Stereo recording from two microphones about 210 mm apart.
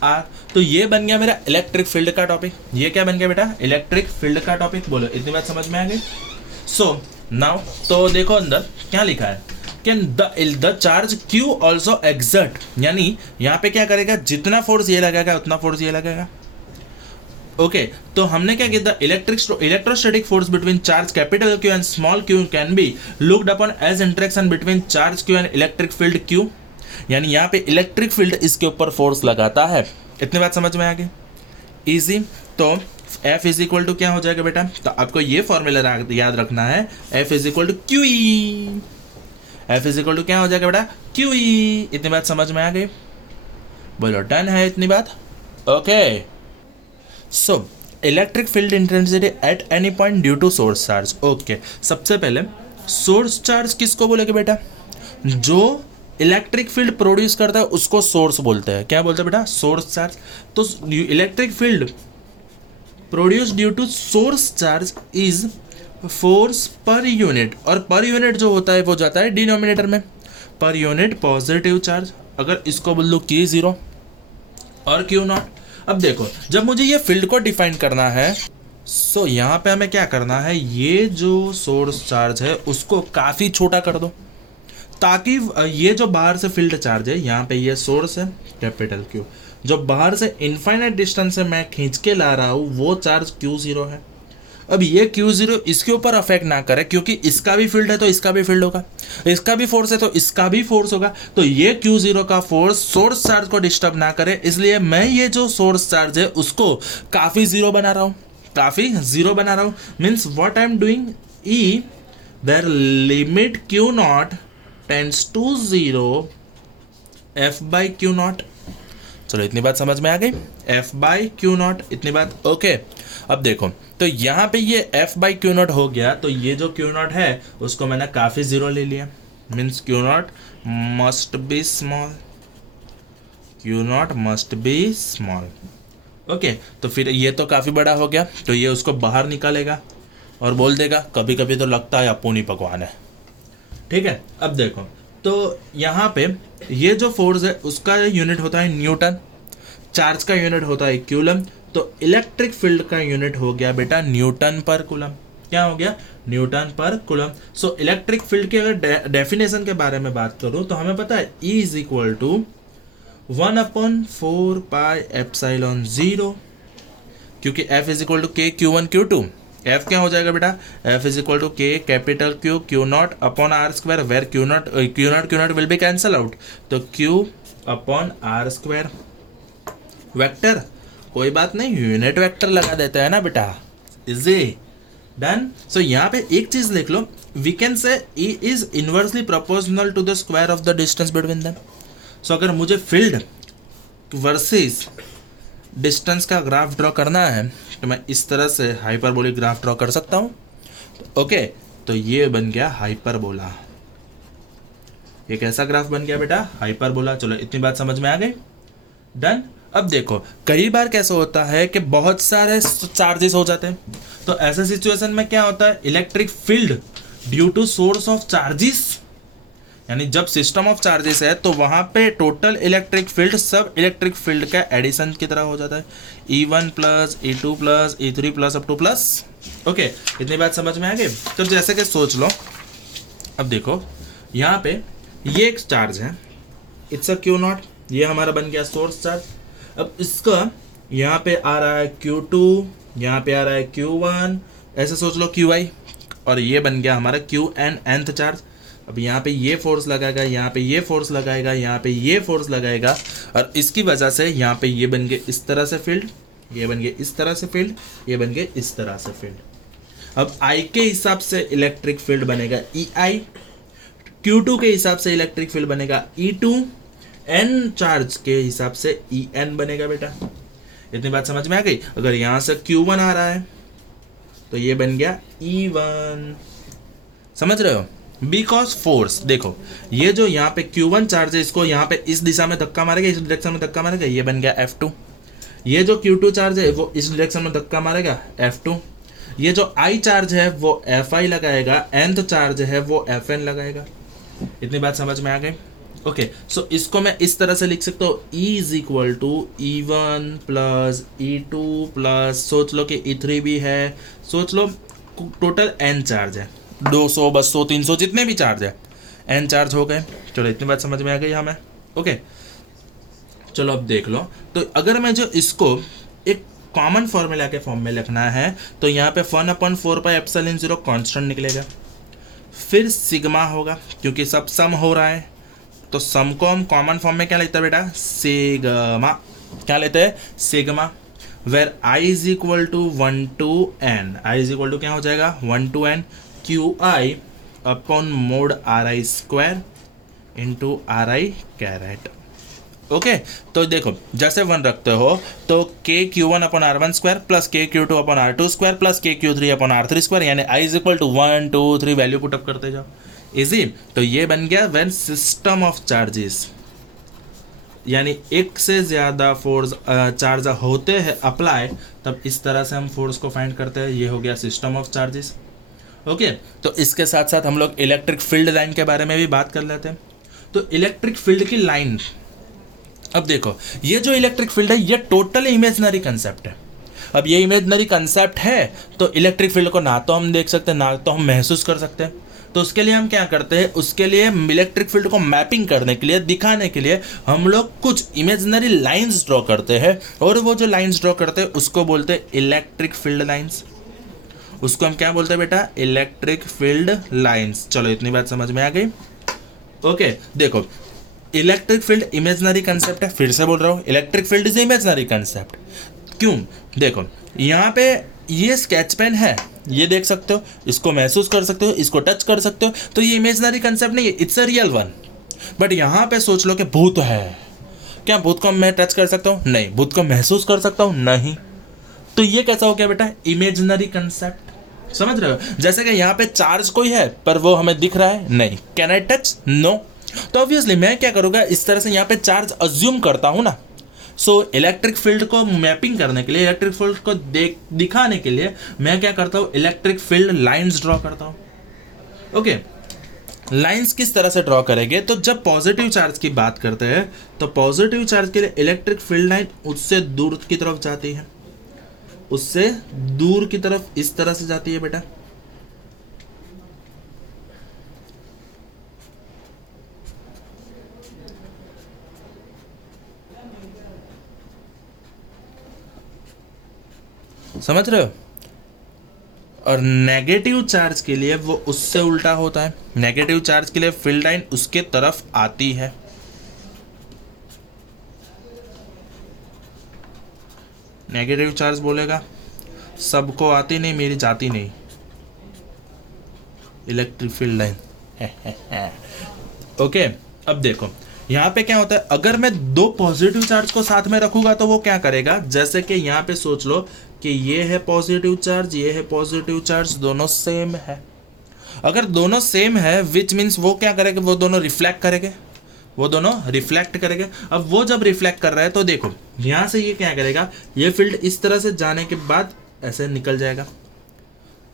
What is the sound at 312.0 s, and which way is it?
Speech, 55° right (ahead or behind).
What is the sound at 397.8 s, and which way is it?
Speech, 50° right (ahead or behind).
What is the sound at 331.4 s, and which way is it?
Speech, 50° right (ahead or behind).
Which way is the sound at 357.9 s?
50° right (ahead or behind).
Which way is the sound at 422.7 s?
50° right (ahead or behind).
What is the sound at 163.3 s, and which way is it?
Speech, 55° right (ahead or behind).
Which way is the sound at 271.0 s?
60° right (ahead or behind).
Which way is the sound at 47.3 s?
40° right (ahead or behind).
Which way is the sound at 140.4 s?
55° right (ahead or behind).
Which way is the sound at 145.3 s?
60° right (ahead or behind).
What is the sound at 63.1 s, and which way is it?
Speech, 55° right (ahead or behind).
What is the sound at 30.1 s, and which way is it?
Speech, 45° right (ahead or behind).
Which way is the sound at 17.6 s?
50° right (ahead or behind).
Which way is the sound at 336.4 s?
55° right (ahead or behind).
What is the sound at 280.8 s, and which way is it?
Speech, 50° right (ahead or behind).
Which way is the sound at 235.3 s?
50° right (ahead or behind).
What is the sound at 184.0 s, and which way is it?
Speech, 60° right (ahead or behind).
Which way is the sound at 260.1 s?
55° right (ahead or behind).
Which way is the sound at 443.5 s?
50° right (ahead or behind).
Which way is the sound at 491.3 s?
40° right (ahead or behind).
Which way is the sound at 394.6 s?
50° right (ahead or behind).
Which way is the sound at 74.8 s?
60° right (ahead or behind).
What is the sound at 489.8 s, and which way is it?
Speech, 45° right (ahead or behind).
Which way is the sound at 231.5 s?
55° right (ahead or behind).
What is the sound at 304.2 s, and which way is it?
Speech, 50° right (ahead or behind).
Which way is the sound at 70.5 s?
55° right (ahead or behind).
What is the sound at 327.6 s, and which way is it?
Speech, 45° right (ahead or behind).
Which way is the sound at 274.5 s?
50° right (ahead or behind).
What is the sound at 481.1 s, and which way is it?
Speech, 45° right (ahead or behind).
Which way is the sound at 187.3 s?
55° right (ahead or behind).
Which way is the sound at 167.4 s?
50° right (ahead or behind).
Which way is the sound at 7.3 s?
50° right (ahead or behind).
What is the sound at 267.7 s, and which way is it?
Speech, 55° right (ahead or behind).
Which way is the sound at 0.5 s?
55° right (ahead or behind).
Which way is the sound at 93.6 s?
40° right (ahead or behind).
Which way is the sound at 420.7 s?
5° right (ahead or behind).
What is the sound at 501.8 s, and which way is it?
Speech, 40° right (ahead or behind).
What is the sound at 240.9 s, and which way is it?
Speech, 50° right (ahead or behind).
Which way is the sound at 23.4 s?
55° right (ahead or behind).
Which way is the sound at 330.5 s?
60° right (ahead or behind).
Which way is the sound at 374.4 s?
20° right (ahead or behind).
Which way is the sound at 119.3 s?
45° right (ahead or behind).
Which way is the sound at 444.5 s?
35° right (ahead or behind).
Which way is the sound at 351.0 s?
35° right (ahead or behind).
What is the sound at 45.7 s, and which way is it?
Speech, 25° right (ahead or behind).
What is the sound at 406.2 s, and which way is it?
Speech, 50° right (ahead or behind).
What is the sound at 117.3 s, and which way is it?
Speech, 55° right (ahead or behind).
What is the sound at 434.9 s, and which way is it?
Speech, 60° right (ahead or behind).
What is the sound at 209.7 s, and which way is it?
Speech, 55° right (ahead or behind).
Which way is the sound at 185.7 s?
55° right (ahead or behind).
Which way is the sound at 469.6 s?
45° right (ahead or behind).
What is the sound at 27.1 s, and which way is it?
Speech, 45° right (ahead or behind).